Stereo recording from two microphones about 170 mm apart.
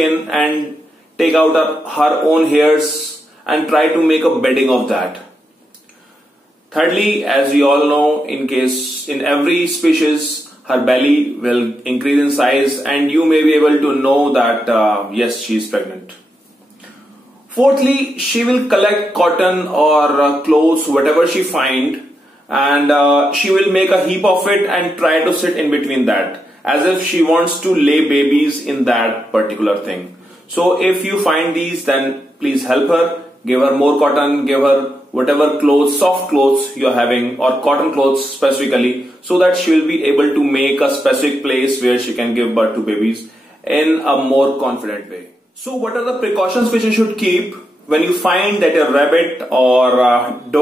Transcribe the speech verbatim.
in and take out her, her own hairs and try to make a bedding of that. Thirdly, as we all know, in case in every species, her belly will increase in size and you may be able to know that uh, yes, she is pregnant. Fourthly, she will collect cotton or uh, clothes, whatever she find, and uh, she will make a heap of it and try to sit in between that, as if she wants to lay babies in that particular thing. So if you find these, then please help her, give her more cotton, give her whatever clothes, soft clothes you're having, or cotton clothes specifically, so that she will be able to make a specific place where she can give birth to babies in a more confident way. So what are the precautions which you should keep when you find that a rabbit or a dog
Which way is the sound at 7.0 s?
Centre (ahead or behind).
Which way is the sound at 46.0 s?
Centre (ahead or behind).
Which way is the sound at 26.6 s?
Centre (ahead or behind).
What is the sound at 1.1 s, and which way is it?
A man's voice, 5° right (ahead or behind).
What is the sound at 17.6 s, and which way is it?
Speech, centre (ahead or behind).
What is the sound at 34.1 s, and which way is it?
Speech, centre (ahead or behind).